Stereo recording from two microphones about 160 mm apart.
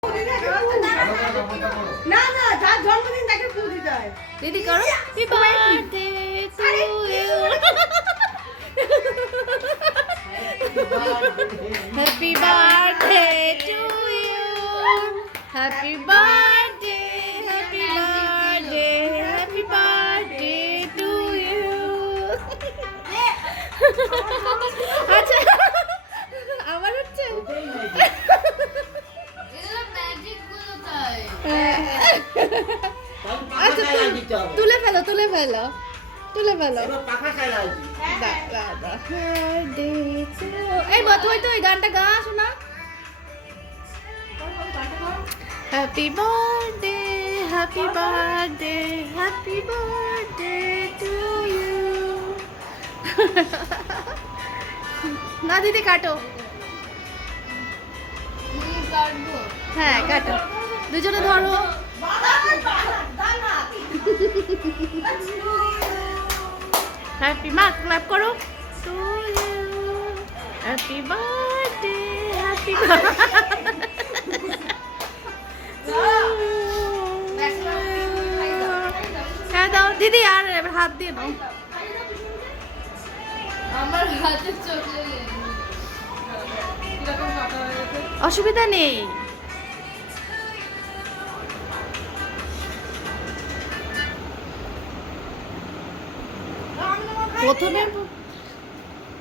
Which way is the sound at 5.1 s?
40° right (ahead or behind).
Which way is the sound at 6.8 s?
45° right (ahead or behind).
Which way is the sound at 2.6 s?
65° left (ahead or behind).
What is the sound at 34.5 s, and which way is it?
Music, 85° right.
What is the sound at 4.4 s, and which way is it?
A child's voice, 25° right (ahead or behind).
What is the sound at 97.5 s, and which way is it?
A child's voice, 50° right (ahead or behind).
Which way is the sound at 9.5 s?
45° right (ahead or behind).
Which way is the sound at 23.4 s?
30° right (ahead or behind).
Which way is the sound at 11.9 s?
50° right (ahead or behind).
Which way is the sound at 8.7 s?
40° right (ahead or behind).